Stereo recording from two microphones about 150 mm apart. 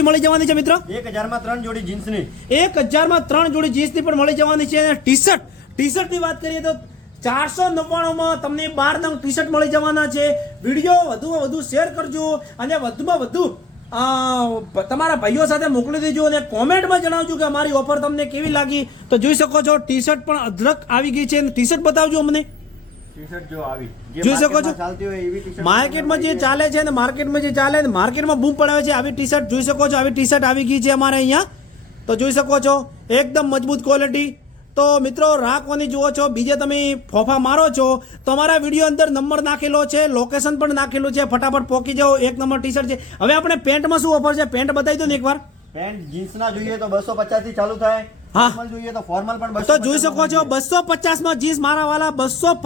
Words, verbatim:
મળી જવાની છે મિત્રો એક હજાર માં ત્રણ જોડી જીન્સની એક હજાર માં ત્રણ જોડી જીન્સની પણ મળી જવાની છે અને ટી શર્ટ ટી શર્ટ ની વાત કરીએ તો ચારસો નવ્વાણું માં તમને બાર નંગ ટી શર્ટ મળી જવાના છે વિડીયો વધુમાં વધુ શેર કરજો અને વધુમાં વધુ તમારા ભાઈઓ સાથે મોકલી દેજો અને કોમેન્ટમાં જણાવજો કે અમારી ઓફર તમને કેવી લાગી તો જોઈ શકો છો ટી શર્ટ પણ અદરક આવી ગઈ છે ટી શર્ટ બતાવજો અમને જોઈ શકો છો માર્કેટમાં જે ચાલે છે ને માર્કેટમાં જે ચાલે માર્કેટમાં બૂમ પડાવે છે આવી ટી શર્ટ જોઈ શકો છો આવી ટી શર્ટ આવી ગઈ છે અમારે અહીંયા તો જોઈ શકો છો એકદમ મજબૂત ક્વોલિટી તો મિત્રો રાખવાની જુઓ છો બીજે તમે ફોફા મારો છો તો અમારા વિડીયો અંદર નંબર નાખેલો છે લોકેશન પણ નાખેલું છે ફટાફટ પહોંચી જાઓ એક નંબર ટી શર્ટ છે હવે આપણે પેન્ટમાં શું ઓફર છે પેન્ટ બતાવી દો ને એકવાર પેન્ટ જીન્સના જોઈએ તો બસો પચાસ થી ચાલુ થાય હા જોઈએ તો ફોર્મલ પણ તો જોઈ શકો છો બસો પચાસ માં જીન્સ મારા વાલા બસો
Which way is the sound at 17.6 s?
25° left (ahead or behind).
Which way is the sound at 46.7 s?
30° right (ahead or behind).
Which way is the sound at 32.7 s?
45° left (ahead or behind).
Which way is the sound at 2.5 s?
55° left (ahead or behind).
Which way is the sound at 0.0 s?
75° left (ahead or behind).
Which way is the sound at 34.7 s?
60° left (ahead or behind).